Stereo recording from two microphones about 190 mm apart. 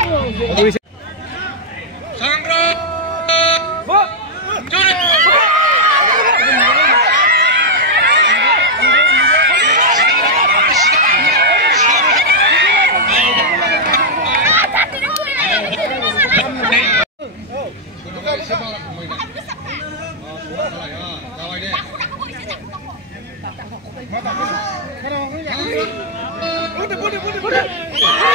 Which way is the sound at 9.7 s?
40° right (ahead or behind).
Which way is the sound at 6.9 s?
55° right (ahead or behind).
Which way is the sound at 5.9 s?
40° right (ahead or behind).